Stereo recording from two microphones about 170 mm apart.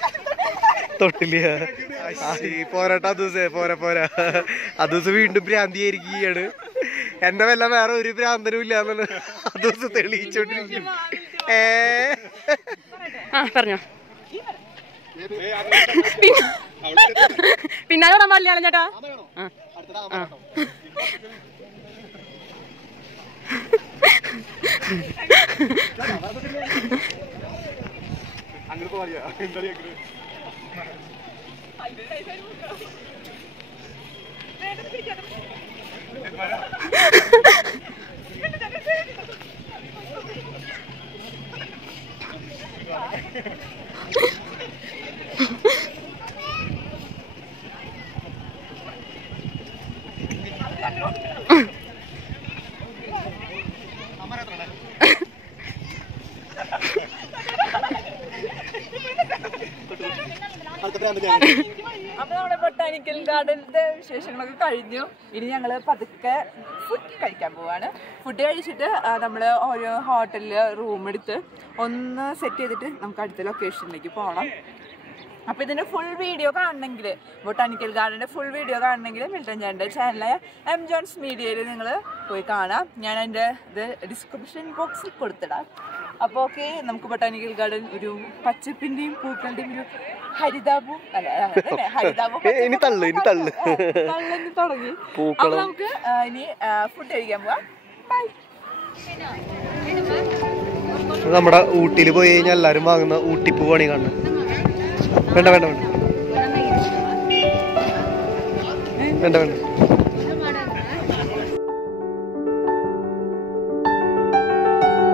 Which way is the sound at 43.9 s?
25° right (ahead or behind).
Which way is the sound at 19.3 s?
25° right (ahead or behind).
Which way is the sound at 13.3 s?
5° right (ahead or behind).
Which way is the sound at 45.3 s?
25° right (ahead or behind).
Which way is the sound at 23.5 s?
15° right (ahead or behind).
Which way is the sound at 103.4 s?
Centre (ahead or behind).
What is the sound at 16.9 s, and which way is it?
Speech, 30° right (ahead or behind).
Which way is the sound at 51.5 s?
15° right (ahead or behind).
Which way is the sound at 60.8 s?
45° right (ahead or behind).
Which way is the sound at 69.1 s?
Centre (ahead or behind).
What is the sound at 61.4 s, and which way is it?
A woman's voice, 10° right (ahead or behind).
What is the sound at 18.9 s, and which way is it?
Speech, 50° right (ahead or behind).